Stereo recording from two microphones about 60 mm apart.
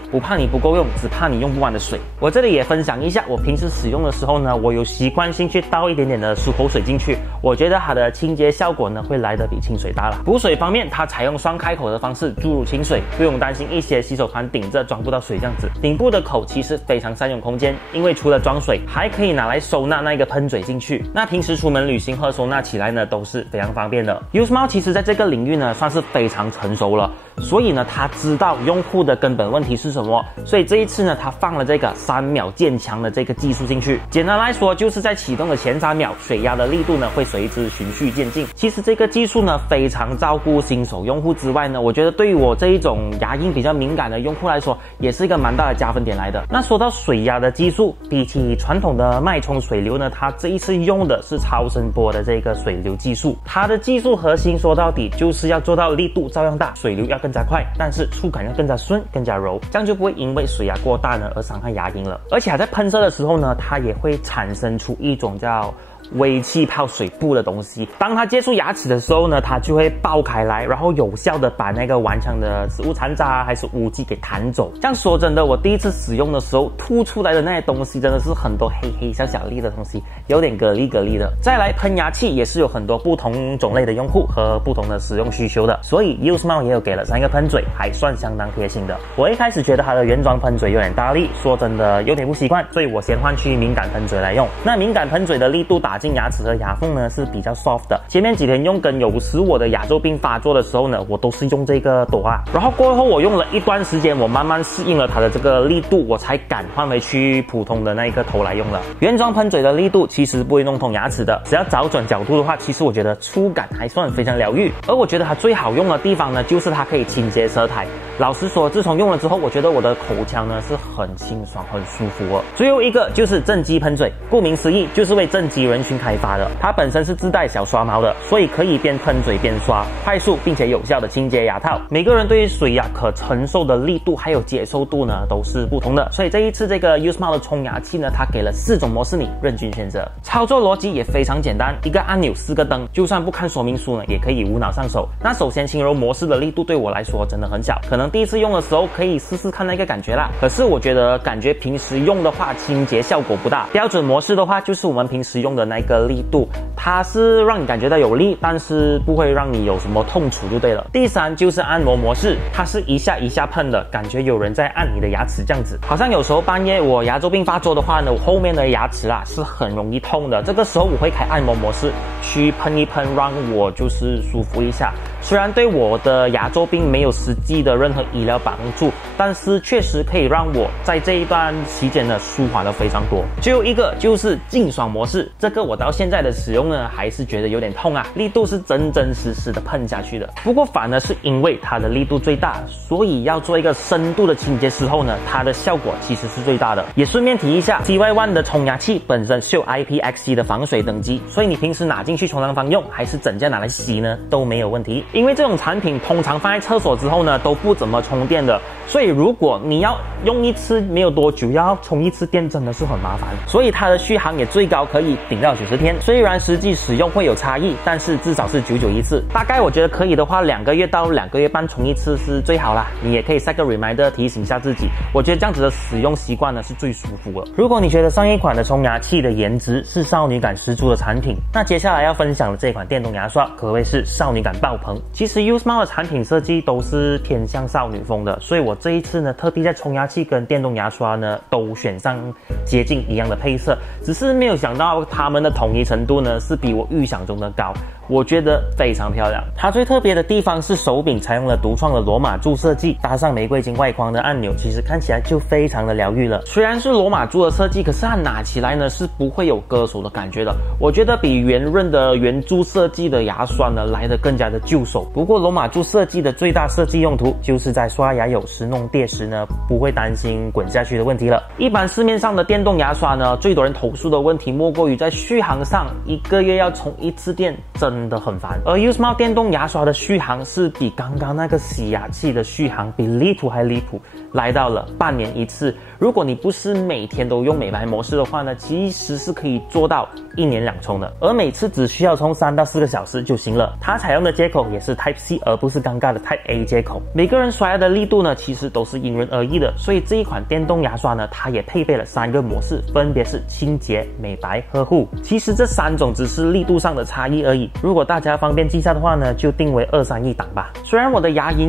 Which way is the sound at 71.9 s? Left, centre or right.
Left.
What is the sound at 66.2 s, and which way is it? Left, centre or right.
Speech, left.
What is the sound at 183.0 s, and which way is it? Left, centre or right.
Speech, centre.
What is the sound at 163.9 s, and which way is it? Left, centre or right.
Speech, left.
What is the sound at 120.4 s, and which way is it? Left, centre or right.
Speech, left.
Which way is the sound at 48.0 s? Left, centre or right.
Left.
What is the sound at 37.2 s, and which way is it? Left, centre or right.
Speech, left.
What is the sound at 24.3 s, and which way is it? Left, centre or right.
Speech, left.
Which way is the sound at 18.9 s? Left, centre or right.
Centre.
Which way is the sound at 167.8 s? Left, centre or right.
Left.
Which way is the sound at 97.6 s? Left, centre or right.
Left.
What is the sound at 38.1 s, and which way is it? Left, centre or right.
Speech, left.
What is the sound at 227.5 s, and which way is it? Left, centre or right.
Speech, left.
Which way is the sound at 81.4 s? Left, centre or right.
Left.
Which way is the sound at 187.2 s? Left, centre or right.
Left.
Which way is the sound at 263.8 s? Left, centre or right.
Left.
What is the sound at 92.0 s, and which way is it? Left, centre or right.
Speech, left.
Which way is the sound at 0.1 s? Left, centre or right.
Left.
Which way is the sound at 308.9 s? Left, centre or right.
Centre.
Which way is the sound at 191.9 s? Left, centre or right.
Left.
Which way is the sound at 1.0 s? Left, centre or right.
Left.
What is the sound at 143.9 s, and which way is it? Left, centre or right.
Speech, left.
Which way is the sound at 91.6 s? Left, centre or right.
Left.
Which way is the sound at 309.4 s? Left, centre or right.
Left.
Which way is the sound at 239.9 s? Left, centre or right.
Left.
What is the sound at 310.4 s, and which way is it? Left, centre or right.
Speech, left.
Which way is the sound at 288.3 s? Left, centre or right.
Left.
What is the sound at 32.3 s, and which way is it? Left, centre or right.
Speech, left.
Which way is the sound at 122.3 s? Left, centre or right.
Left.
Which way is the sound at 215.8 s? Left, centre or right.
Left.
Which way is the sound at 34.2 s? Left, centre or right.
Left.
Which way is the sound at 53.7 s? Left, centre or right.
Left.